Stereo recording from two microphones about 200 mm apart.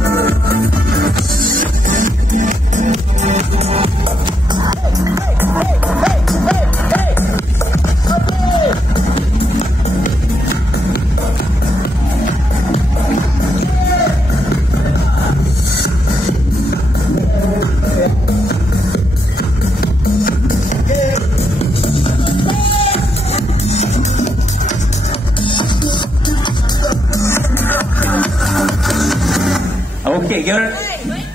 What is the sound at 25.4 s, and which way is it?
Music, 25° left (ahead or behind).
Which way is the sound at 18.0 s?
55° left (ahead or behind).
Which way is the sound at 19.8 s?
45° left (ahead or behind).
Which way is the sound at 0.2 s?
50° right (ahead or behind).